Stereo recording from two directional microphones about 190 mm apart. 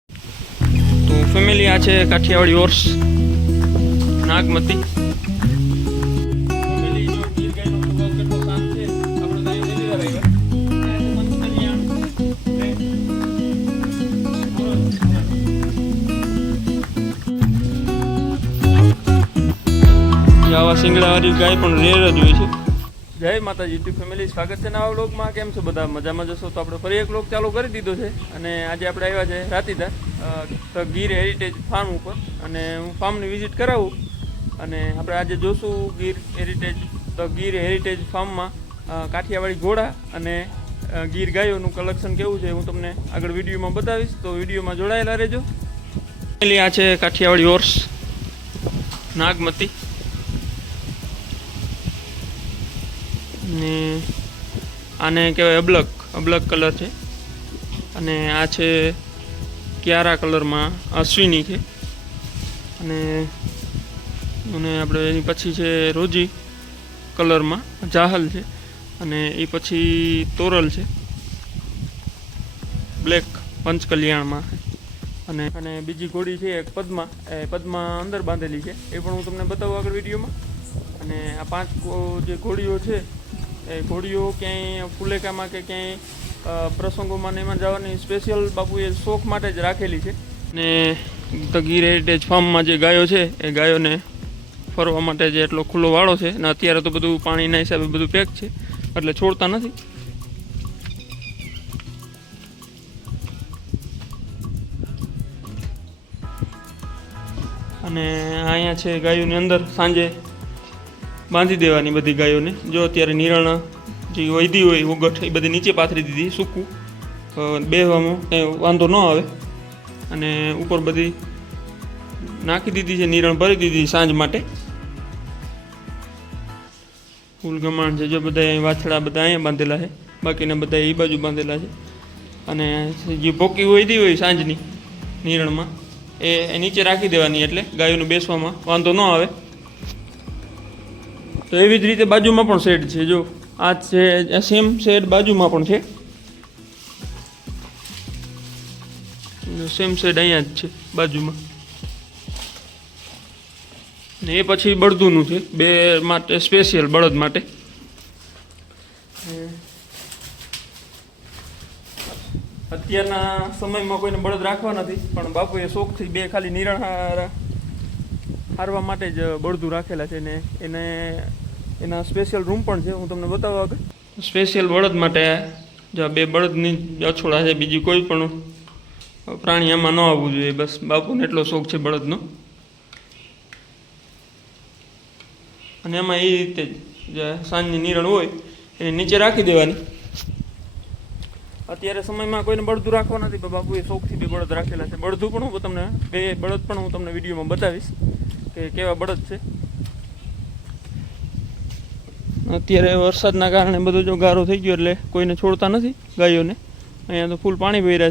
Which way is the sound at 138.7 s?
5° left (ahead or behind).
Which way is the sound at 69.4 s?
Centre (ahead or behind).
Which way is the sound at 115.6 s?
Centre (ahead or behind).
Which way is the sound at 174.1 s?
5° left (ahead or behind).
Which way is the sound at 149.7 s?
10° left (ahead or behind).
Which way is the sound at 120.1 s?
Centre (ahead or behind).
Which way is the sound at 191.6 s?
10° left (ahead or behind).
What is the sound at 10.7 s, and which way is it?
Music, centre (ahead or behind).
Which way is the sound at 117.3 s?
5° right (ahead or behind).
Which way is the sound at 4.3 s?
5° right (ahead or behind).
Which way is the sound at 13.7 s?
Centre (ahead or behind).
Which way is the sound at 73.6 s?
Centre (ahead or behind).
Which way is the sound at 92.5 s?
20° left (ahead or behind).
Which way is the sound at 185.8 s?
5° right (ahead or behind).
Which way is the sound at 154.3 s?
5° left (ahead or behind).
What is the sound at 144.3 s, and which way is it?
A man's voice, 30° right (ahead or behind).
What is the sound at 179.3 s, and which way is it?
A man's voice, 10° left (ahead or behind).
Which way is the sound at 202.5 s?
30° right (ahead or behind).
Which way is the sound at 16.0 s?
Centre (ahead or behind).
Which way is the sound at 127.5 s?
5° right (ahead or behind).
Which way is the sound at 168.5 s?
10° left (ahead or behind).